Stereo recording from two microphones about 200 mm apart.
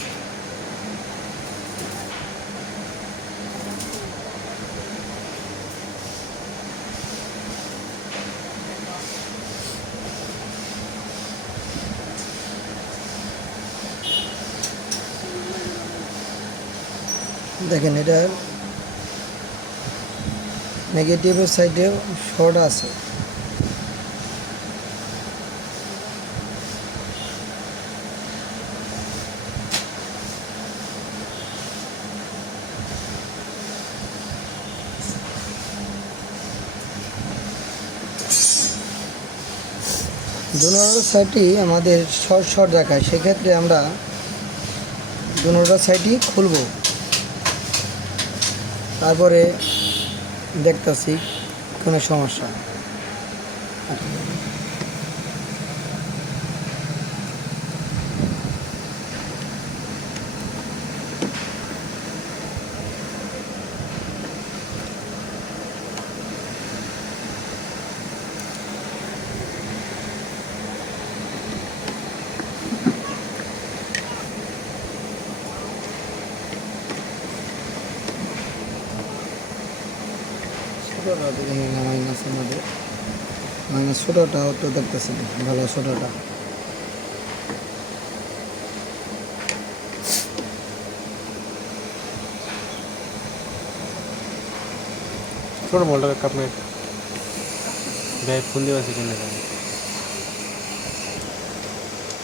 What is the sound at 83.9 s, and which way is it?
Speech, 30° right (ahead or behind).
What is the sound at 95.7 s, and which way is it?
Speech, 5° right (ahead or behind).